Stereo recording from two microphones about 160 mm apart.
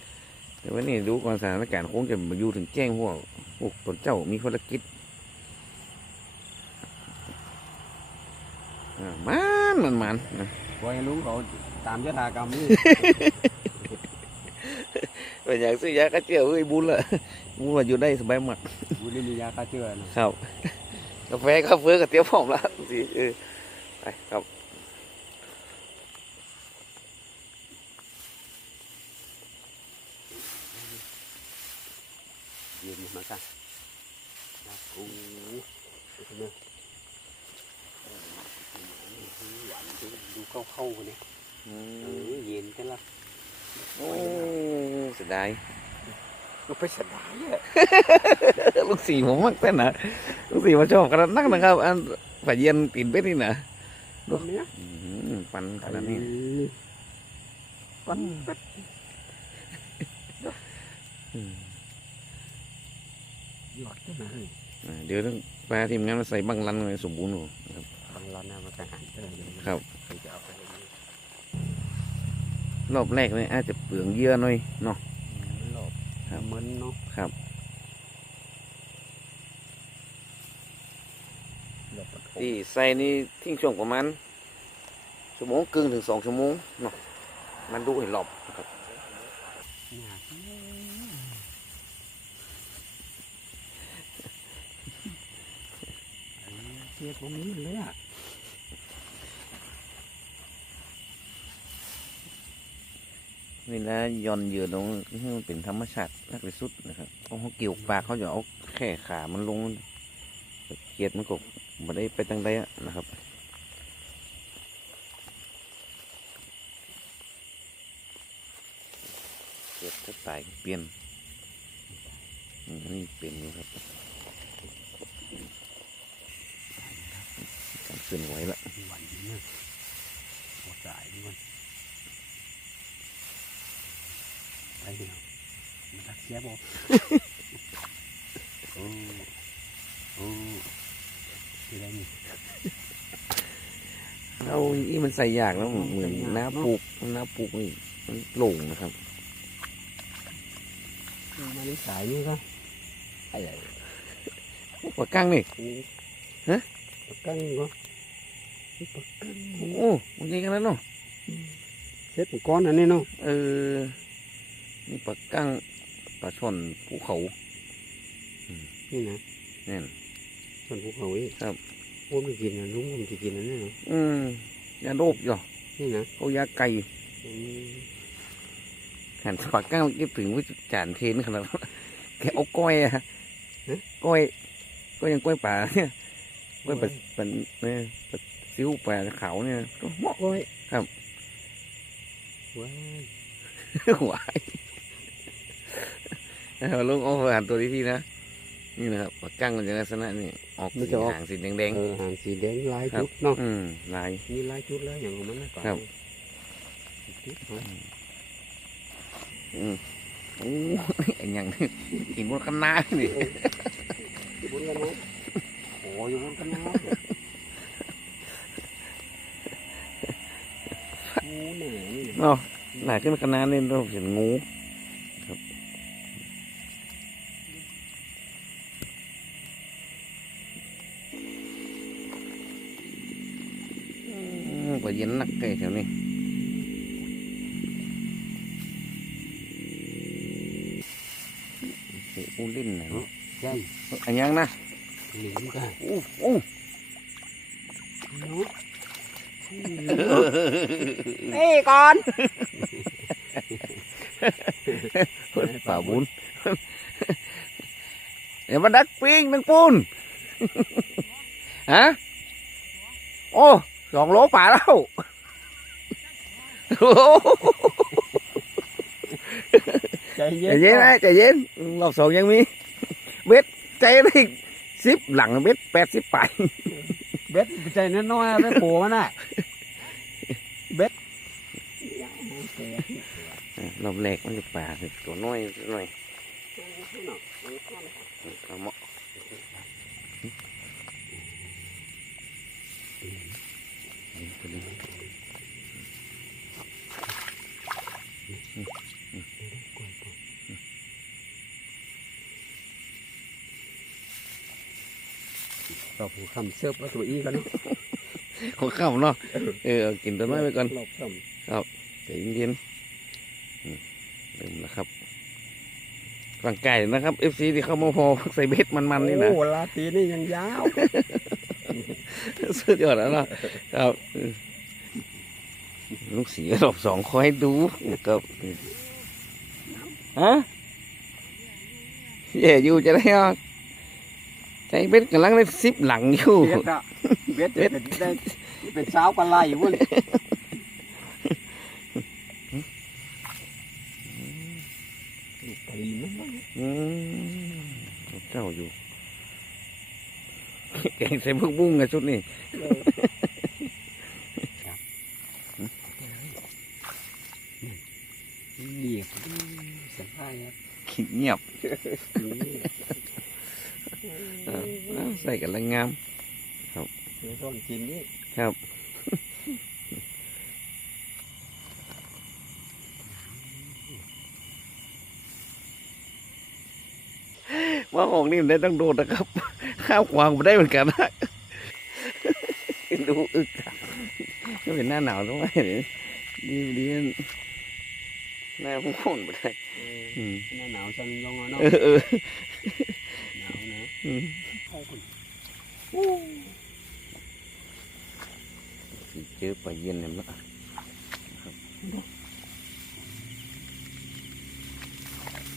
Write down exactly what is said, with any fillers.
แต่วันนี้ดูก่อนสถานการณ์คงจะมาอยู่ถึงแจ้งพวกพวกตนเจ้ามีภารกิจมันมันมันปล่อยลุงเขาตามยถากรรมนี่เป็นอย่างซื้อยาฆ่าเชื้อเฮ้ยบุญละบุญมาอยู่ได้สบายหมดบุญนี่มียาฆ่าเชื้อนะครับกาแฟกาแฟกับเตี้ยวผอมละสิเออไปครับเย็นมากันโอ้โหหวานดูเข้าเข้าเลยเย็นกันละโอ้เสียดายลูกไปเสียดายอ่ะลูกสี่ผมมักเป็นนะลูกสี่มาชอบขนาดนักนะครับอันฝ่ายเย็นตีนเป็ดนี่นะดูนี้ปันขนาดนี้ปันเป็ดหลอดขึ้นมาเดี๋ยวต้องปลาทีมงานมาใส่บังลันเลยสมบูรณ์อยู่ครับบังลันนะมันจะหายเลยครับรอบแรกเลยอาจจะเปลืองเยื่อหน่อยเนาะรอบครับเหมือนเนาะครับที่ใส่นี่ทิ้งช่วงประมาณชั่วโมงครึ่งถึงสองชั่วโมงเนาะมันดูให้รอบครับเสียตรงนี้เลยอ่ะเวลาย่อนเหยื่อลงให้มันเป็นธรรมชาตินักที่สุดนะครับเอาเขาเกี่ยวปากเขาจะเอาแค่ขามันลงเกียดมันก็ไม่ได้ไปตั้งใดนะครับเกียดถ้าตายเปลี่ยนนี่เปลี่ยนนี่ครับการเคลื่อนไหวละวันนี้หัวใจมันไปเดียวมันตักเสียบอกโอ้โอ้ที่ไรนี่เอาอีมันใส่ยากแล้วเหมือนน้าปูกน้าปูกนี่มันหลงนะครับมันสายนี่ก็อะไรปลากั้งนี่ฮะปลากั้งก็ปลากั้งโอ้มันใหญ่กันแล้วเนาะเซ็ตก้อนอันนี้เนาะเออนี่ปลากั้งปลาช่อนภูเขานี่นะนี่ช่อนภูเขาอีกครับผมจะกินนะลุงผมจะกินอันนี้เนาะอืมยาโรคอยู่นี่นะเขายาไก่หันปลากั้งคิดถึงว่าจานเทนขนาดแกเอาก้อยอะก้อยก็ยังก้อยป่าเนี่ยก้อยปลาเป็นเนี่ยปลาซิวปลาขาวเนี่ยก็เหมาะก้อยครับว้ายหวายเอาลุงเอาอาหารตัวที่นะนี่นะครับปลากั้งมันจะลักษณะนี่ออกสีหางสีแดงๆหางสีแดงลายจุดเนาะลายมีลายจุดแล้วอย่างของมันนะครับ โอ้ยอย่างนี้กินบนกันน้านี่บนกันน้าโอ้ยบนกันน้างูหนาเนาะหนาขึ้นกันน้าเนี่ยเราเห็นงูครับกว่าเย็นนักไก่แถวนี้อูลินนะใช่อันยังนะหนีกันโอ้โอ้นี่ก่อนป่าบุญเดี๋ยวมาดักปิ้งนังปูนฮะโอ้สองโลป่าแล้วใจเย็นใจเย็นนะใจเย็นรอบสองยังมีเบ็ดใจได้สิบหลังเบ็ดแปดสิบไปเบ็ดใจน้อยๆไม่โผล่มันน่ะเบ็ดรอบแรกมันจะป่าตัวน้อยน้อยเอาเหมาะเราผูกคำเสิร์ฟว่าตัวอีกันเนาะของข้าวเนาะเออกินตัวน้อยไปก่อนครับใจเย็นๆเริ่มแล้วครับร่างกายนะครับเอฟซีที่เข้ามาพอใส่เบ็ดมันๆนี่นะโอ้ลาตีนี่ยังยาวสุดยอดแล้วเนาะครับลูกสีรอบสองคอยดูครับฮะเย่อยู่จะได้เหรอใจเบ็ดกำลังได้ซิปหลังอยู่เบ็ดเบ็ดได้เป็นสาวปลาไหลอยู่เลยอืมเจ้าอยู่เก่งใส่พวกบุ้งไงชุดนี้เงียบสบายครับเงียบใส่กันละงามครับต้องกินนี่ครับว่าของนี่มันได้ต้องโดดนะครับข้าวควางมาได้เหมือนกันนะดูอึกก็เป็นหน้าหนาวต้องไหมดีดีหน้าพุ่งพุ่งไปได้หน้าหนาวจังยองเนาะเออหนาวนะเจอปลาเย็นเลยมั้ง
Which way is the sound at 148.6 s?
20° left (ahead or behind).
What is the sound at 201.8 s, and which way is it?
Speech, 20° right (ahead or behind).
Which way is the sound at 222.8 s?
10° left (ahead or behind).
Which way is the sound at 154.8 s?
10° left (ahead or behind).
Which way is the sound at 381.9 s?
Centre (ahead or behind).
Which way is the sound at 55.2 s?
10° left (ahead or behind).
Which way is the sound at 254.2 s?
10° left (ahead or behind).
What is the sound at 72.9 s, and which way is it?
Speech, 5° left (ahead or behind).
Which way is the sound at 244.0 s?
10° left (ahead or behind).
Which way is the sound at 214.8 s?
30° right (ahead or behind).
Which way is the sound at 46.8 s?
15° right (ahead or behind).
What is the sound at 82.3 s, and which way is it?
Speech, 5° left (ahead or behind).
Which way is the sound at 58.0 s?
20° left (ahead or behind).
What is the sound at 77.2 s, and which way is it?
Speech, 10° left (ahead or behind).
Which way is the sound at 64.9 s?
5° left (ahead or behind).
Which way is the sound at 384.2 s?
10° left (ahead or behind).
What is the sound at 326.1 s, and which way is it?
Speech, centre (ahead or behind).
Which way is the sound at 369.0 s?
10° left (ahead or behind).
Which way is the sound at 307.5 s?
10° left (ahead or behind).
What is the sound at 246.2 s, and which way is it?
Speech, 10° left (ahead or behind).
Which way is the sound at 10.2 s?
60° left (ahead or behind).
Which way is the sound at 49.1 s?
Centre (ahead or behind).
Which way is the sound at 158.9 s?
5° left (ahead or behind).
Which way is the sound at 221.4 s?
10° right (ahead or behind).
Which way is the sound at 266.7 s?
5° left (ahead or behind).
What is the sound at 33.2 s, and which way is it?
Speech, 20° left (ahead or behind).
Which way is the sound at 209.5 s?
Centre (ahead or behind).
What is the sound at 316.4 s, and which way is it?
Speech, 5° left (ahead or behind).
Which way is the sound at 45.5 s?
60° right (ahead or behind).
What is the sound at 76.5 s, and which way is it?
Speech, 5° right (ahead or behind).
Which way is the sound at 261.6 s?
10° left (ahead or behind).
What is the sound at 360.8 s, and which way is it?
Speech, 5° left (ahead or behind).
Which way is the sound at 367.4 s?
Centre (ahead or behind).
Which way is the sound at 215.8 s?
30° right (ahead or behind).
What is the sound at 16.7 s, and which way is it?
Speech, centre (ahead or behind).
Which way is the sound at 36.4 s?
15° left (ahead or behind).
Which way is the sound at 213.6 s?
5° left (ahead or behind).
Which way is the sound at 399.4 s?
10° left (ahead or behind).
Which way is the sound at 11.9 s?
Centre (ahead or behind).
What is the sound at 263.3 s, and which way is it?
Speech, 15° left (ahead or behind).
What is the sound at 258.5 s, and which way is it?
Speech, 10° left (ahead or behind).